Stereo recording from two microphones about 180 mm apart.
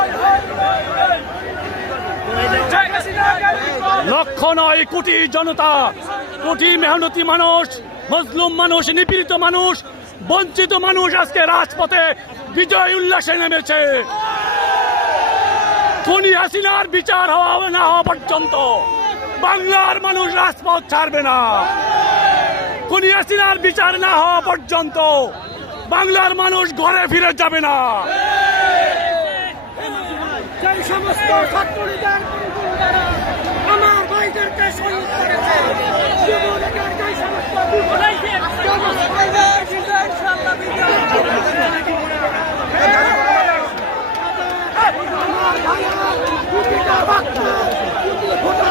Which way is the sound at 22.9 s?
20° left (ahead or behind).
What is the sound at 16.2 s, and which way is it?
Speech, 25° left (ahead or behind).